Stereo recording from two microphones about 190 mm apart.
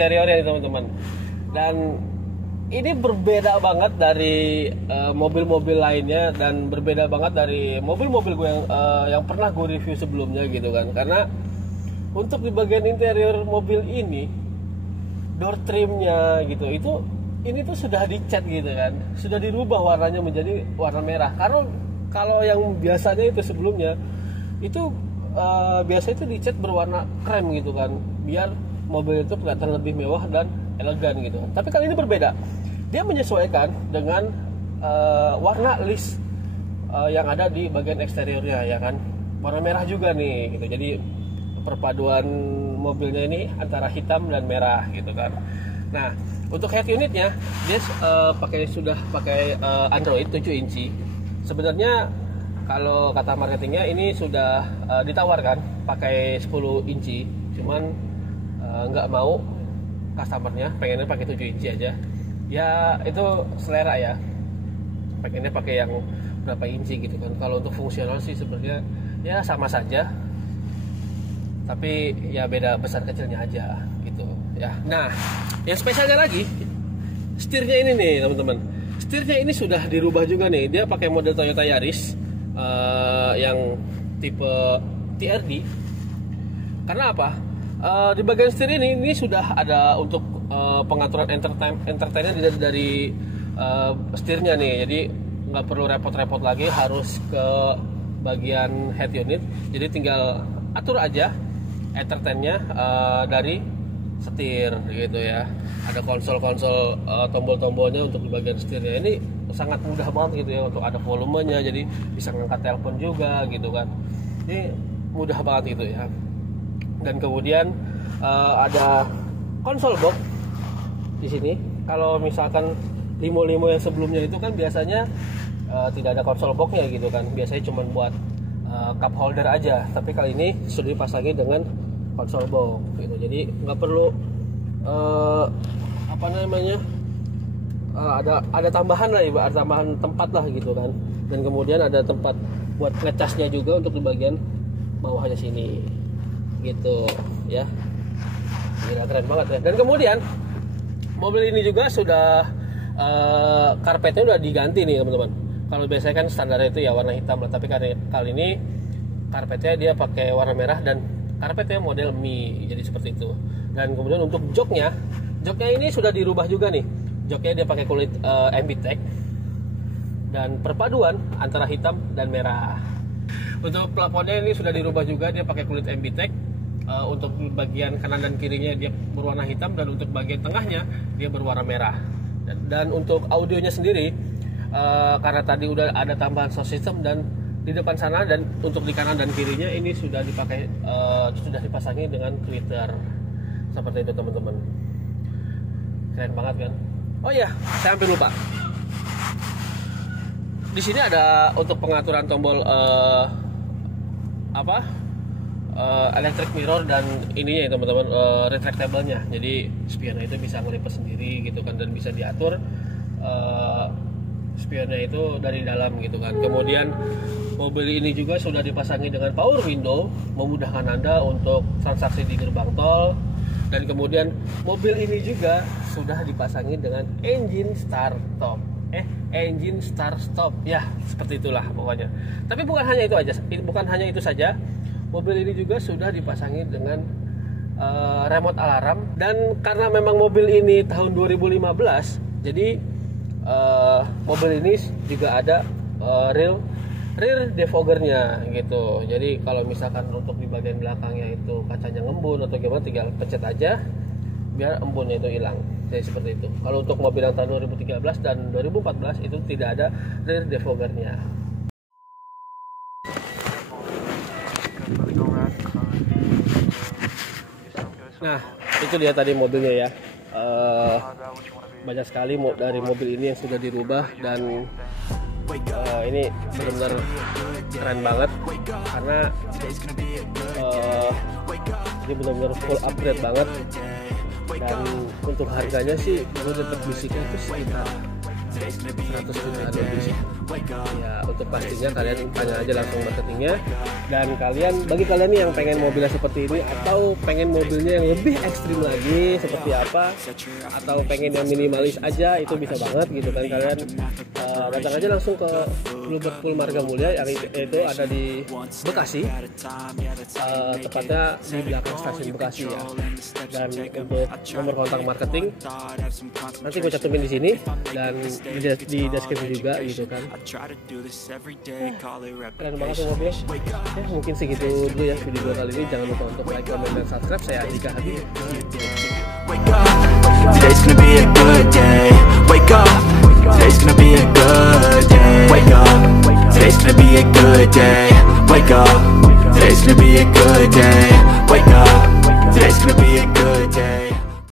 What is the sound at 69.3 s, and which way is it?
Speech, 55° right (ahead or behind).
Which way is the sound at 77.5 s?
50° right (ahead or behind).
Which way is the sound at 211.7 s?
50° right (ahead or behind).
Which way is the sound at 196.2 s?
50° right (ahead or behind).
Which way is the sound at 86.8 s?
50° right (ahead or behind).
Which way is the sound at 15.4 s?
45° right (ahead or behind).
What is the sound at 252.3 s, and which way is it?
Speech, 50° right (ahead or behind).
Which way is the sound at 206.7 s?
45° right (ahead or behind).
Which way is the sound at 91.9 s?
50° right (ahead or behind).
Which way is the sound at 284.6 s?
Centre (ahead or behind).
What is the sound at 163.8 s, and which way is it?
Speech, 65° right (ahead or behind).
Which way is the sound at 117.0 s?
55° right (ahead or behind).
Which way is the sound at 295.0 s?
45° right (ahead or behind).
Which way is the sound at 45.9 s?
45° right (ahead or behind).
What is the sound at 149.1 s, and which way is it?
Speech, 50° right (ahead or behind).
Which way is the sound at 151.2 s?
65° right (ahead or behind).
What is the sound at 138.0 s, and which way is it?
Speech, 50° right (ahead or behind).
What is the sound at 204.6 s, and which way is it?
Speech, 65° right (ahead or behind).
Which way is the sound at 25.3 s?
45° right (ahead or behind).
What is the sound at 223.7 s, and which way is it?
Speech, 60° right (ahead or behind).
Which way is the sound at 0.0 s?
40° right (ahead or behind).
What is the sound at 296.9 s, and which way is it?
Speech, 55° right (ahead or behind).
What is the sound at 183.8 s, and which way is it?
Speech, 65° right (ahead or behind).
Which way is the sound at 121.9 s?
40° right (ahead or behind).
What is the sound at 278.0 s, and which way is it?
Speech, 60° right (ahead or behind).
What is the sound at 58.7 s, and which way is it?
Speech, 55° right (ahead or behind).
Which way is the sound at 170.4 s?
55° right (ahead or behind).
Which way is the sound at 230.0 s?
70° right (ahead or behind).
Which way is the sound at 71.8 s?
55° right (ahead or behind).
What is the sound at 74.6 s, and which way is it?
Speech, 65° right (ahead or behind).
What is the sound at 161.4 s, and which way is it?
Speech, 70° right (ahead or behind).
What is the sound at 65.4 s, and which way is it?
Speech, 55° right (ahead or behind).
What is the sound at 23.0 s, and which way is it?
Speech, 45° right (ahead or behind).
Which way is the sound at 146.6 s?
50° right (ahead or behind).